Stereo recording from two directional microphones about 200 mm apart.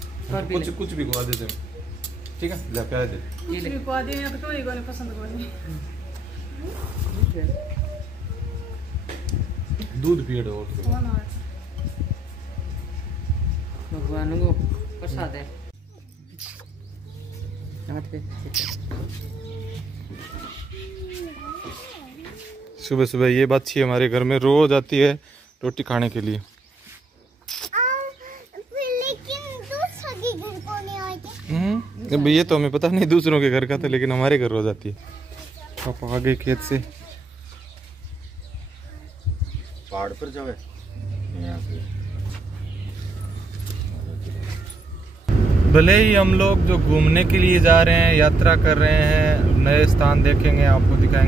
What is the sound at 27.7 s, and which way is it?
Child singing, 40° right (ahead or behind).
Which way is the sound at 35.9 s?
10° right (ahead or behind).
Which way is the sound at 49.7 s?
5° right (ahead or behind).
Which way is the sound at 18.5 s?
5° right (ahead or behind).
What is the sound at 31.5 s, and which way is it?
Speech, centre (ahead or behind).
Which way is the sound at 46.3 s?
5° right (ahead or behind).